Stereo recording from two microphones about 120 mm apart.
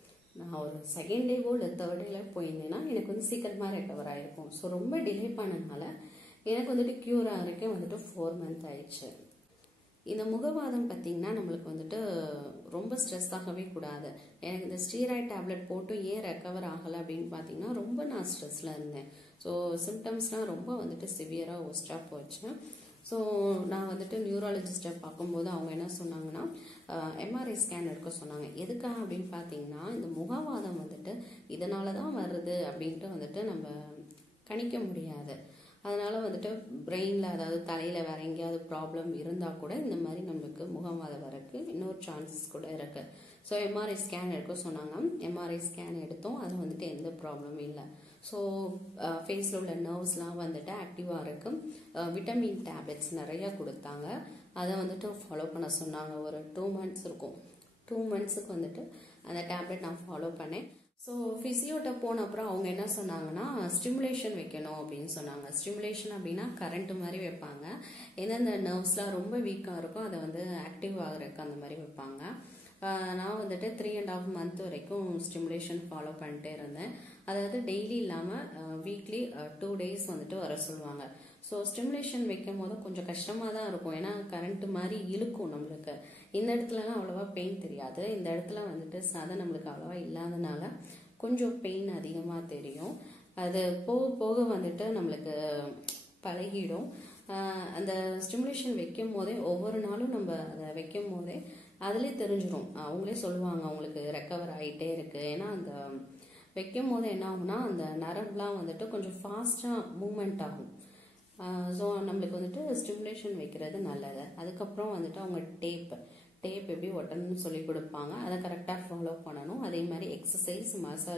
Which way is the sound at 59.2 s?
5° left (ahead or behind).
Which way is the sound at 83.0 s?
10° left (ahead or behind).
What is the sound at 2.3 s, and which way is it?
A woman's voice, 20° left (ahead or behind).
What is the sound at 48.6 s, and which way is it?
A woman's voice, 5° left (ahead or behind).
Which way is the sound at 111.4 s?
10° left (ahead or behind).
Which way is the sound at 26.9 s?
5° left (ahead or behind).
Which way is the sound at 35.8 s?
5° left (ahead or behind).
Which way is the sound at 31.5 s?
5° left (ahead or behind).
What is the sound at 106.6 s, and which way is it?
A woman's voice, 10° left (ahead or behind).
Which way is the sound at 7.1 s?
15° left (ahead or behind).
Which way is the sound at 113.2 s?
10° left (ahead or behind).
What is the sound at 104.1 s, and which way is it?
A woman's voice, 10° left (ahead or behind).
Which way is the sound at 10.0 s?
Centre (ahead or behind).